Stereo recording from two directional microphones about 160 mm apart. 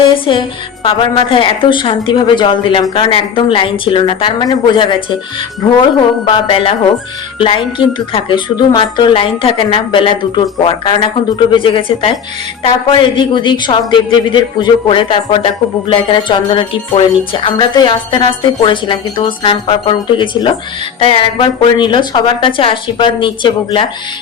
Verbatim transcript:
এসে বাবার মাথায় এত শান্তিভাবে জল দিলাম, কারণ একদম লাইন ছিল না। তার মানে বোঝা গেছে ভোর হোক বা বেলা হোক লাইন কিন্তু থাকে, শুধুমাত্র লাইন থাকে না বেলা দুটোর পর, কারণ এখন দুটো বেজে গেছে তাই। তারপর এদিক ওদিক সব দেবদেবীদের পুজো করে তারপর দেখো বুবলা এখানে চন্দনা টিপ পরে নিচ্ছে। আমরা তো আস্তে আস্তে পড়েছিলাম, কিন্তু ও স্নান করার পর উঠে গেছিল তাই আর একবার পরে নিল। সবার কাছে আশীর্বাদ নিচ্ছে বুবলা।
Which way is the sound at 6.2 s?
35° left (ahead or behind).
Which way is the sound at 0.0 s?
30° left (ahead or behind).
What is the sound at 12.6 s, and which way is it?
A woman's voice, 30° left (ahead or behind).